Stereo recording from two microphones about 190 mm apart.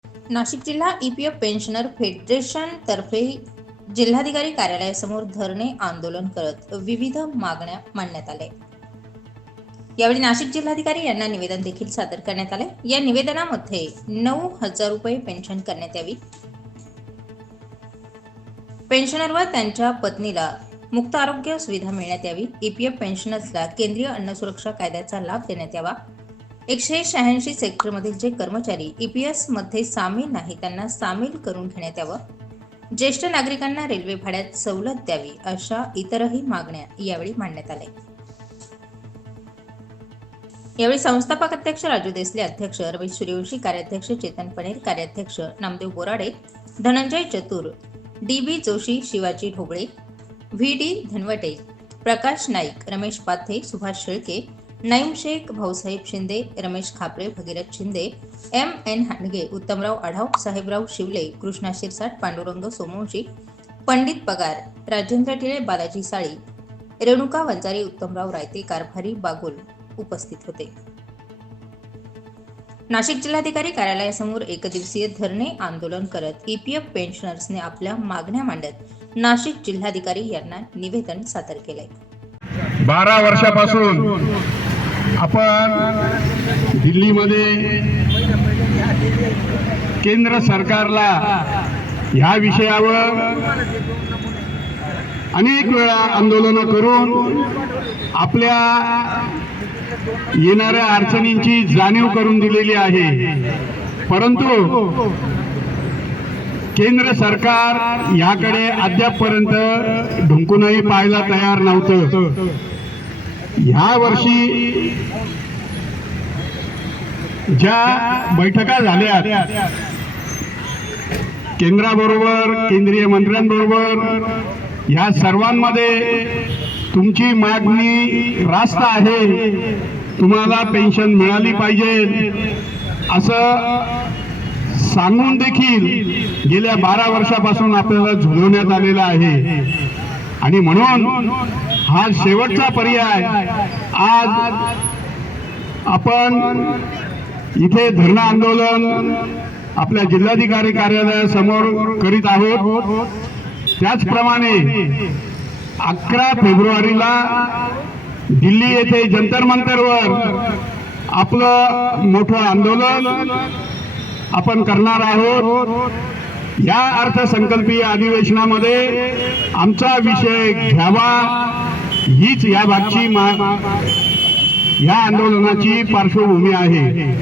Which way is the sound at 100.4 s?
15° left (ahead or behind).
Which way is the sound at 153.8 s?
10° left (ahead or behind).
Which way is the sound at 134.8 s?
10° left (ahead or behind).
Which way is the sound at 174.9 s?
10° left (ahead or behind).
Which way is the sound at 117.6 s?
10° left (ahead or behind).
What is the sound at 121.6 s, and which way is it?
A man's voice, 5° left (ahead or behind).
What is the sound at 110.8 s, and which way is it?
A man's voice, 10° left (ahead or behind).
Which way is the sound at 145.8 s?
15° left (ahead or behind).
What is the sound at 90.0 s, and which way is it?
A man's voice, 15° left (ahead or behind).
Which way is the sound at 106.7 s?
10° left (ahead or behind).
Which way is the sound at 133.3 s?
10° left (ahead or behind).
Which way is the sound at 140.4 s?
10° left (ahead or behind).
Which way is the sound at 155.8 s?
10° left (ahead or behind).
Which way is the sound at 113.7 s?
20° left (ahead or behind).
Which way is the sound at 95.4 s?
20° left (ahead or behind).